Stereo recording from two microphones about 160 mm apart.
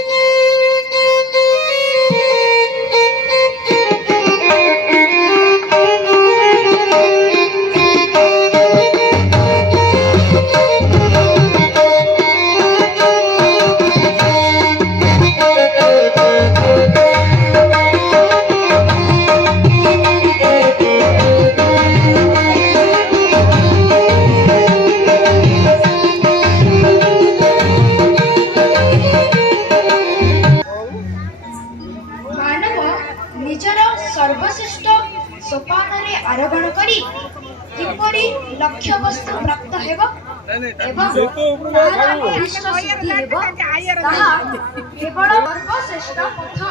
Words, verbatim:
सर्वश्रेष्ठ सोपान रे आरोहण करी किपरि लक्ष्य वस्तु प्राप्त हेबो एवं तार भविष्य सिद्धि हेबो ताहा केवल सर्वश्रेष्ठ पथ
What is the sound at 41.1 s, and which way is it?
Chatter, 40° right (ahead or behind).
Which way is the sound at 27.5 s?
35° right (ahead or behind).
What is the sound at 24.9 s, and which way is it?
Tabla, 45° right (ahead or behind).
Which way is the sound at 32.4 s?
55° left (ahead or behind).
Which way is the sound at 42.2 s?
55° right (ahead or behind).